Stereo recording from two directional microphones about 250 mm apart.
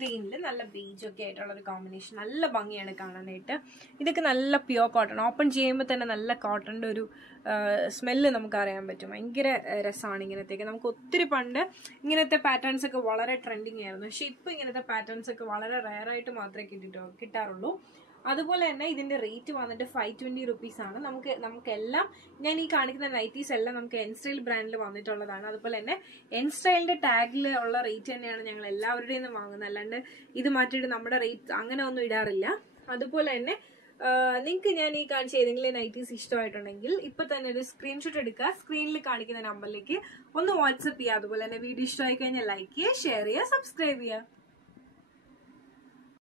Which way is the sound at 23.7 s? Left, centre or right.
Centre.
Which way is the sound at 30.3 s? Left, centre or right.
Centre.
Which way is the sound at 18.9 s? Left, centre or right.
Left.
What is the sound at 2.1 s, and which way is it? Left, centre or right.
A woman's voice, centre.